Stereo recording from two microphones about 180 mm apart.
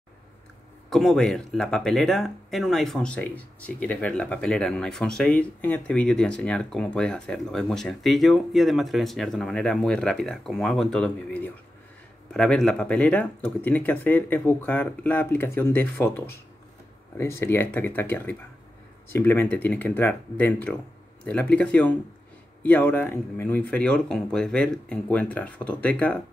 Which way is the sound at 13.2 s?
10° left (ahead or behind).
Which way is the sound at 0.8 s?
Centre (ahead or behind).